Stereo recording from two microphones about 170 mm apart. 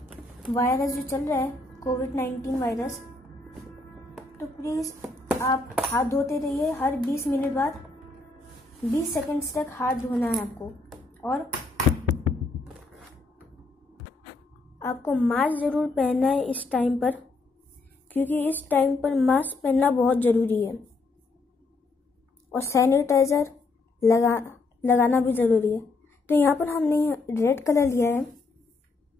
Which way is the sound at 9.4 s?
20° left (ahead or behind).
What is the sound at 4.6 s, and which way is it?
A woman's voice, 20° left (ahead or behind).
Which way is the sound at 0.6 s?
20° left (ahead or behind).